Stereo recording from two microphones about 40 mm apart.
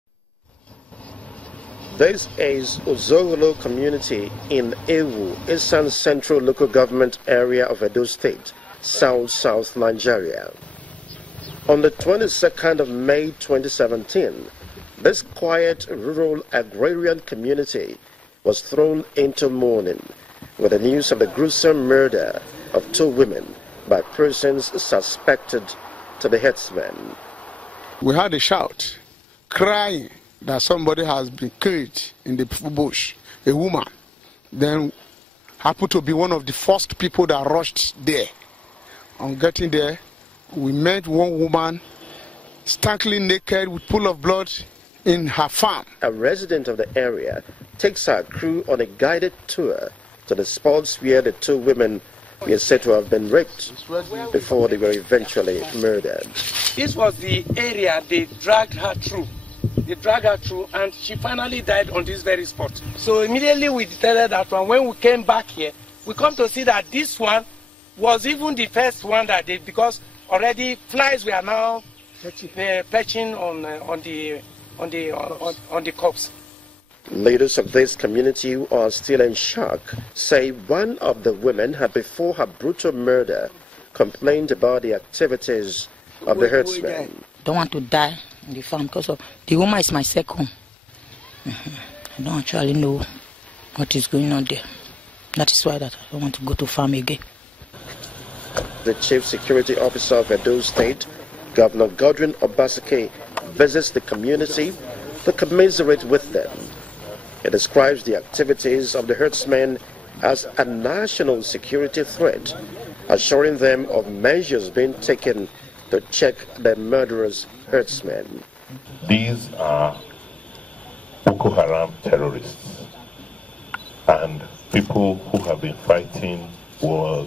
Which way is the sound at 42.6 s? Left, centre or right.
Left.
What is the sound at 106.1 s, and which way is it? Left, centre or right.
Speech, left.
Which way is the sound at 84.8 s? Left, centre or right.
Left.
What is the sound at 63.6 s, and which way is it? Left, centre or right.
A man's voice, left.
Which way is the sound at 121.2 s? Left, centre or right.
Left.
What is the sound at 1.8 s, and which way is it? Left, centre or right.
Speech, left.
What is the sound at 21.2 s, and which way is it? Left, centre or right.
A man's voice, left.